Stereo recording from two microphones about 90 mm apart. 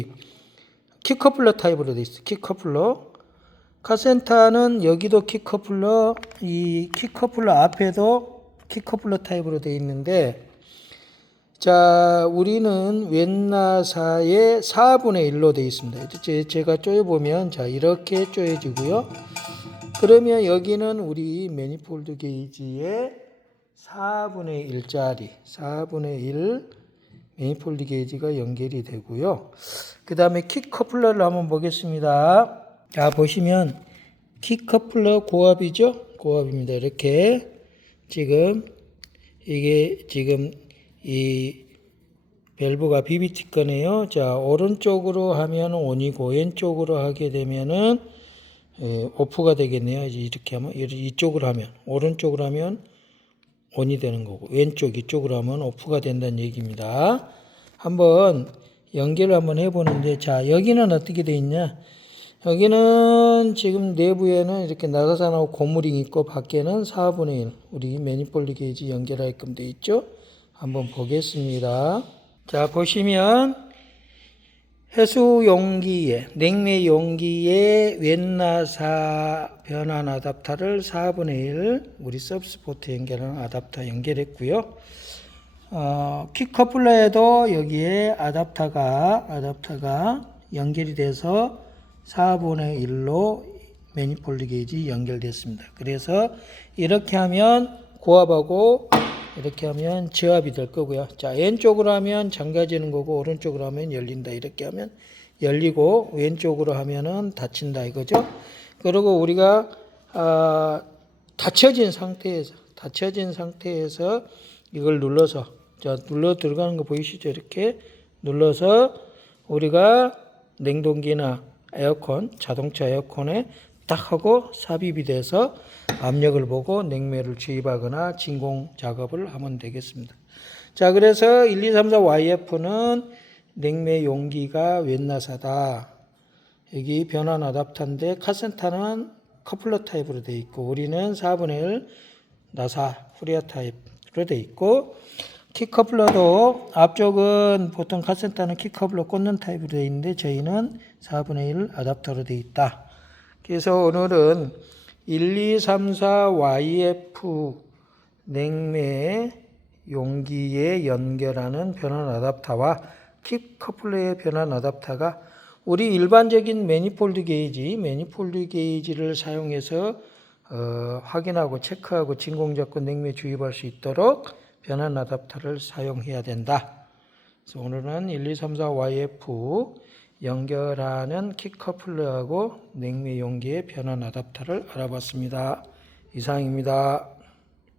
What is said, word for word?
키커플러 타입으로 되어 있어요. 키커플러. 카센타는 여기도 키커플러, 이 키커플러 앞에도 키커플러 타입으로 되어 있는데, 자, 우리는 왼나사의 사분의 일로 되어 있습니다. 제가 쪼여보면, 자, 이렇게 쪼여지고요. 그러면 여기는 우리 매니폴드 게이지의 사분의 일짜리, 사분의 일 매니폴드 게이지가 연결이 되고요. 그 다음에 키커플러를 한번 보겠습니다. 자, 보시면 키커플러 고압이죠? 고압입니다. 이렇게 지금 이게 지금 이 밸브가 비비티 거네요. 자, 오른쪽으로 하면 온이고 왼쪽으로 하게 되면은 오프가 되겠네요. 이제 이렇게 하면 이쪽으로 하면 오른쪽으로 하면 온이 되는 거고 왼쪽 이쪽으로 하면 오프가 된다는 얘기입니다. 한번 연결을 한번 해보는데, 자, 여기는 어떻게 돼 있냐? 여기는 지금 내부에는 이렇게 나사산하고 고무링이 있고 밖에는 사분의 일 우리 매니폴드 게이지 연결하게끔 되어 있죠. 한번 보겠습니다. 자, 보시면 해수 용기에 냉매 용기의 왼나사 변환 아답터를 사분의 일 우리 서브스포트 연결하는 아답터 연결했고요. 어, 키커플러에도 여기에 아답터가 아답터가 연결이 돼서 사분의 일로 매니폴드 게이지 연결됐습니다. 그래서 이렇게 하면 고압하고 이렇게 하면 저압이 될 거고요. 자, 왼쪽으로 하면 잠가지는 거고 오른쪽으로 하면 열린다. 이렇게 하면 열리고 왼쪽으로 하면은 닫힌다 이거죠. 그리고 우리가 어, 닫혀진 상태에서 닫혀진 상태에서 이걸 눌러서, 자, 눌러 들어가는 거 보이시죠? 이렇게 눌러서 우리가 냉동기나 에어컨, 자동차 에어컨에 딱 하고 삽입이 돼서 압력을 보고 냉매를 주입하거나 진공 작업을 하면 되겠습니다. 자, 그래서 일, 이, 삼, 사 와이에프는 냉매 용기가 왼나사다. 여기 변환 아답터인데 카센타는 커플러 타입으로 되어 있고 우리는 사분의 일 나사 후리아 타입으로 되어 있고, 키커플러도 앞쪽은 보통 카센타는 키커플러 꽂는 타입으로 되어 있는데 저희는 사분의 일 아답터로 되어 있다. 그래서 오늘은 일, 이, 삼, 사 와이에프 냉매 용기에 연결하는 변환 아답터와 키커플러의 변환 아답터가 우리 일반적인 매니폴드 게이지, 매니폴드 게이지를 사용해서 어, 확인하고 체크하고 진공 잡고 냉매 주입할 수 있도록 변환 아답터를 사용해야 된다. 그래서 오늘은 일, 이, 삼, 사 와이에프 연결하는 키커플러하고 냉매 용기의 변환 아답터를 알아봤습니다. 이상입니다.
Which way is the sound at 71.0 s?
60° left (ahead or behind).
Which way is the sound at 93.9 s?
35° left (ahead or behind).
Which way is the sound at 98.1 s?
60° left (ahead or behind).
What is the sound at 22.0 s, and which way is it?
Speech, 60° left (ahead or behind).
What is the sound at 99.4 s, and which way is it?
Speech, 50° left (ahead or behind).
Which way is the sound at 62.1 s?
90° left.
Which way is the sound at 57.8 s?
55° left (ahead or behind).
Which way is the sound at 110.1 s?
30° left (ahead or behind).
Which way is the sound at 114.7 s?
30° left (ahead or behind).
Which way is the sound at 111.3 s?
50° left (ahead or behind).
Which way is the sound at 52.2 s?
60° left (ahead or behind).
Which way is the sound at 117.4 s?
20° left (ahead or behind).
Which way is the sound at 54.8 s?
55° left (ahead or behind).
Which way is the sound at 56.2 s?
90° left.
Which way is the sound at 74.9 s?
35° left (ahead or behind).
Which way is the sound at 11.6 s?
45° left (ahead or behind).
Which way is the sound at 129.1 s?
10° left (ahead or behind).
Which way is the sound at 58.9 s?
75° left (ahead or behind).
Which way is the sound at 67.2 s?
65° left (ahead or behind).